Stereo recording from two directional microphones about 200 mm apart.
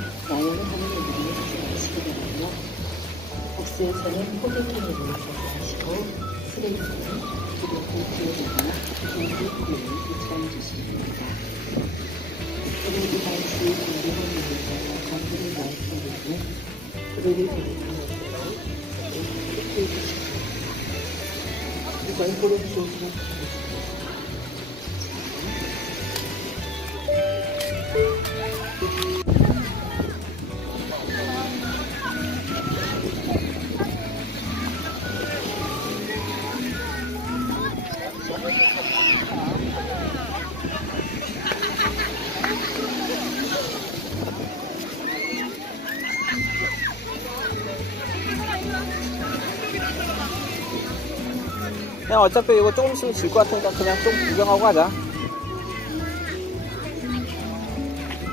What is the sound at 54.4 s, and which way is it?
Speech, 20° left (ahead or behind).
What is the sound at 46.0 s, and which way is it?
Music, 50° left (ahead or behind).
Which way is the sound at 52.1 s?
15° left (ahead or behind).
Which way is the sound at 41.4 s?
50° left (ahead or behind).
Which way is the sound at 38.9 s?
20° right (ahead or behind).